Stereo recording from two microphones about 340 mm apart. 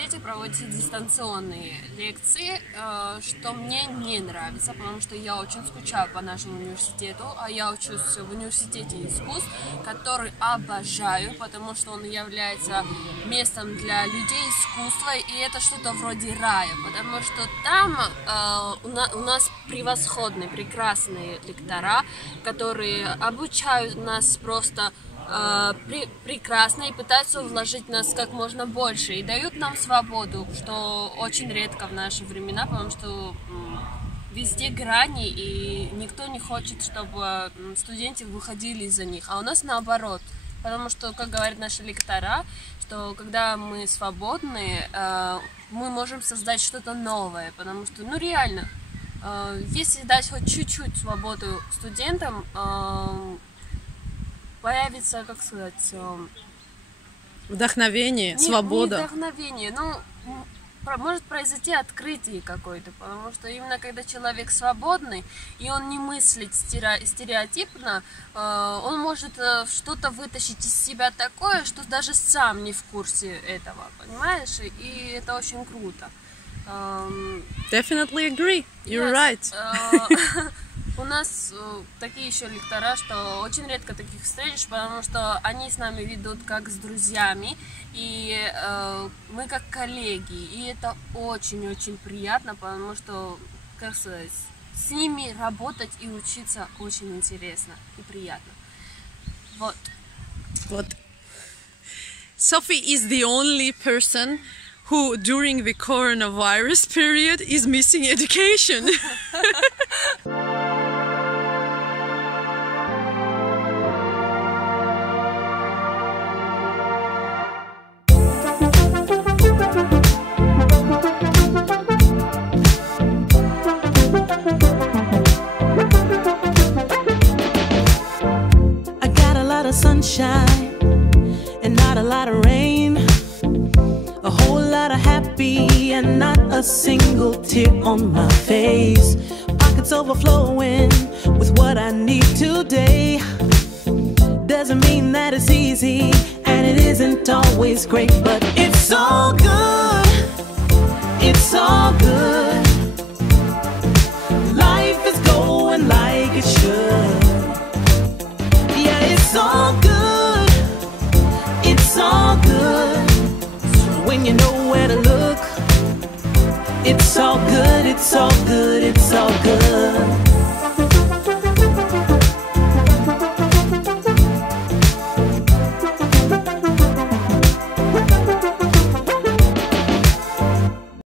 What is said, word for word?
Проводите дистанционные лекции, что мне не нравится, потому что я очень скучаю по нашему университету, а я учусь в университете искусств, который обожаю, потому что он является местом для людей искусства, и это что-то вроде рая, потому что там э, у нас превосходные, прекрасные лектора, которые обучают нас просто При, прекрасно и пытаются вложить нас как можно больше и дают нам свободу, что очень редко в наши времена, потому что везде грани, и никто не хочет, чтобы студенты выходили из-за них, а у нас наоборот, потому что, как говорят наши лектора, что когда мы свободны, мы можем создать что-то новое, потому что, ну реально, если дать хоть чуть-чуть свободу студентам, появится, как сказать, вдохновение, не, свобода. Не вдохновение, ну, может произойти открытие какое-то, потому что именно когда человек свободный, и он не мыслит стереотипно, он может что-то вытащить из себя такое, что даже сам не в курсе этого, понимаешь? И это очень круто. Definitely agree. You're yes. right. У нас э, такие еще лектора, что очень редко таких встретишь, потому что они с нами ведут как с друзьями, и э, мы как коллеги, и это очень-очень приятно, потому что, как сказать, с ними работать и учиться очень интересно и приятно. Вот. Вот. Sophie is the only person who during the coronavirus period is missing education. Sunshine and not a lot of rain, a whole lot of happy and not a single tear on my face. Pockets overflowing with what I need today. Doesn't mean that it's easy and it isn't always great, but it's all good, it's all good. Life is going like it should. It's all good, it's all good. When you know where to look, it's all good, it's all good, it's all good.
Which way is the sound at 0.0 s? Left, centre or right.
Centre.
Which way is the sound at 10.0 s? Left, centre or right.
Centre.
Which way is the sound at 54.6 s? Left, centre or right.
Centre.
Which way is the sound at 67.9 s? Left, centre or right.
Centre.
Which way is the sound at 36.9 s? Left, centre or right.
Centre.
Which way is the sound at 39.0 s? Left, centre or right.
Centre.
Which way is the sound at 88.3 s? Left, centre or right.
Centre.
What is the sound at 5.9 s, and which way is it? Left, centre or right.
Speech, centre.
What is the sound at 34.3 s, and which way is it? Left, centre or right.
A woman's voice, centre.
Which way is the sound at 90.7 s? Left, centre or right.
Centre.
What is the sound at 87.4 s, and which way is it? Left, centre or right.
Speech, centre.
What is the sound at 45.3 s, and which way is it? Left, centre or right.
Speech, centre.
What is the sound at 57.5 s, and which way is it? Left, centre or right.
Speech, centre.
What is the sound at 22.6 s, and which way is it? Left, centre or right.
A woman's voice, centre.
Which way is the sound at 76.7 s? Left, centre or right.
Centre.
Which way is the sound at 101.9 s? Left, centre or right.
Centre.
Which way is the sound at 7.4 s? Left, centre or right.
Centre.